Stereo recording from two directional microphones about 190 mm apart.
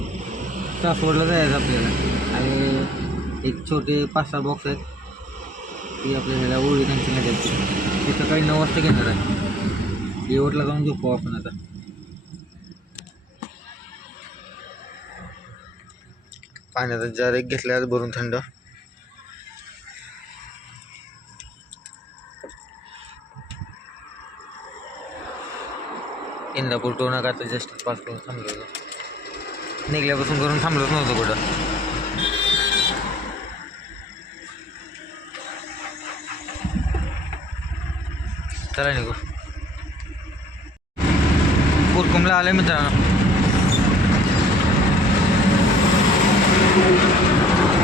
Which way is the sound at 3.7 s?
10° right (ahead or behind).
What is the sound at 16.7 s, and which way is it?
Speech, centre (ahead or behind).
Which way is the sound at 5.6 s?
45° right (ahead or behind).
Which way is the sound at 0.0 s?
40° right (ahead or behind).